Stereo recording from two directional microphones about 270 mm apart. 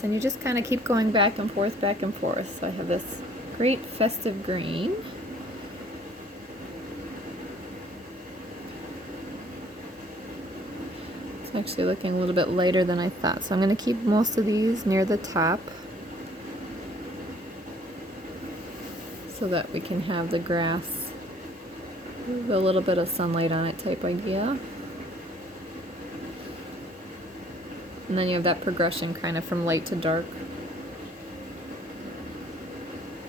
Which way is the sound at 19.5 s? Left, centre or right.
Centre.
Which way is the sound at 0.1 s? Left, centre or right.
Centre.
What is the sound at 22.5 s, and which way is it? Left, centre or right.
Speech, right.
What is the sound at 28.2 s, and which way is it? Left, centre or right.
Speech, right.